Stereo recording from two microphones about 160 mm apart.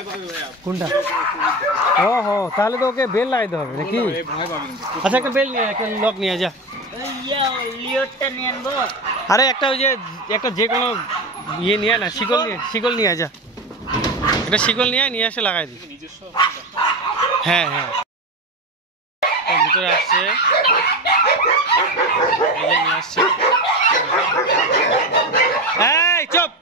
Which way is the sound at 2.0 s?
20° left (ahead or behind).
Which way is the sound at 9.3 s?
25° left (ahead or behind).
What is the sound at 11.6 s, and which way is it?
Speech, 30° left (ahead or behind).